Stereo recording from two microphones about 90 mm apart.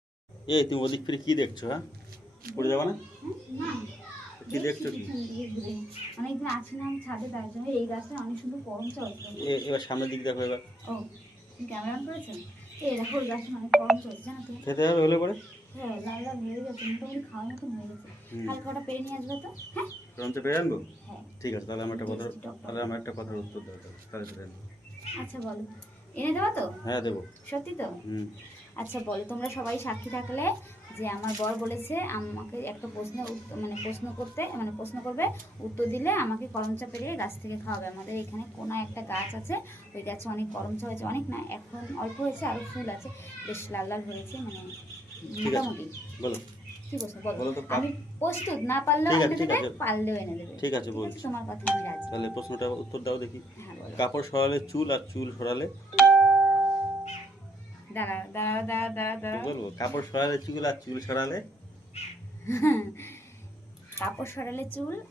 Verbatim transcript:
এই তুমি ওদিক ফিরে কি দেখছো? হ্যাঁ পড়ে যাবো না? কি দেখছো কি? আমি এখানে আসলাম ছাদে দাঁড়িয়ে জন্য এই গাছটা অনেক সুন্দর করম চলছে। এবার সামনের দিক দেখো এবার। ও তুমি ক্যামেরা অন করেছো? এই দেখো ওই গাছটা অনেক করম চলছে জানো তো? খেতে হবে হলে পরে? হ্যাঁ লাল লাল হয়ে গেছে, মোটামুটি খাওয়ার মতো হয়ে গেছে। হালকা ওটা পেরে নিয়ে আসবে তো? হ্যাঁ রঞ্চে পেরে আনবো? হ্যাঁ ঠিক আছে, তাহলে আমার একটা কথা তাহলে আমার একটা কথার উত্তর দাও তাহলে পেরে আনবো। আচ্ছা বলো, এনে দেবো তো? হ্যাঁ দেবো। সত্যি তো? হুম। আচ্ছা বলো, তোমরা সবাই সাক্ষী থাকলে যে আমার বর বলেছে আমাকে একটা প্রশ্ন মানে প্রশ্ন করতে মানে প্রশ্ন করবে, উত্তর দিলে আমাকে করমচা পেরিয়ে গাছ থেকে খাওয়াবে। আমাদের এখানে কোনায় একটা গাছ আছে, ওই গাছে অনেক করমচা হয়েছে, অনেক না এখন অল্প হয়েছে, আরও ফুল আছে, বেশ লাল লাল হয়েছে, মানে মোটামুটি। বলো কি প্রশ্ন বলো? আমি প্রস্তুত, না পারলেও এনে দেবে, পারলেও এনে দেবে। ঠিক আছে বল, তোমার কথা আমি রাজি। তাহলে প্রশ্নটা উত্তর দাও দেখি। কাপড় সরালে চুল আর চুল সরালে দাঁড়া দাঁড়া দাঁড়া দাঁড়া দাঁড়া বলবো। কাপড় সরালে চুল আর চুল সরালে কাপড় সরালে চুল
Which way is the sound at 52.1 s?
45° left (ahead or behind).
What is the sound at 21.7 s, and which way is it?
A man's voice, 50° left (ahead or behind).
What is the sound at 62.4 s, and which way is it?
A woman's voice, 30° left (ahead or behind).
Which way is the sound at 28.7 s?
25° left (ahead or behind).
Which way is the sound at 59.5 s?
45° left (ahead or behind).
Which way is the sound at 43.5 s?
25° left (ahead or behind).